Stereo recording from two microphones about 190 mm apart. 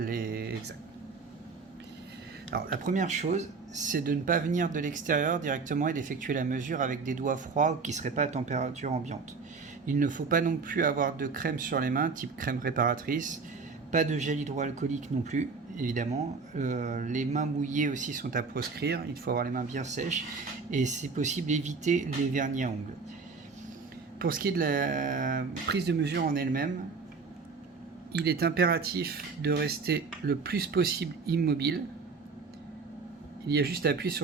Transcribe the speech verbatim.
Les... Exact. Alors la première chose, c'est de ne pas venir de l'extérieur directement et d'effectuer la mesure avec des doigts froids ou qui ne seraient pas à température ambiante. Il ne faut pas non plus avoir de crème sur les mains, type crème réparatrice, pas de gel hydroalcoolique non plus, évidemment. Euh, les mains mouillées aussi sont à proscrire, il faut avoir les mains bien sèches et c'est possible éviter les vernis à ongles. Pour ce qui est de la prise de mesure en elle-même, il est impératif de rester le plus possible immobile. Il y a juste à appuyer sur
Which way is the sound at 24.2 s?
50° right (ahead or behind).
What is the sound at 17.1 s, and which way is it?
Speech, 40° right (ahead or behind).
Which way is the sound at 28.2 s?
55° right (ahead or behind).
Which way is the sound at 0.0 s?
50° right (ahead or behind).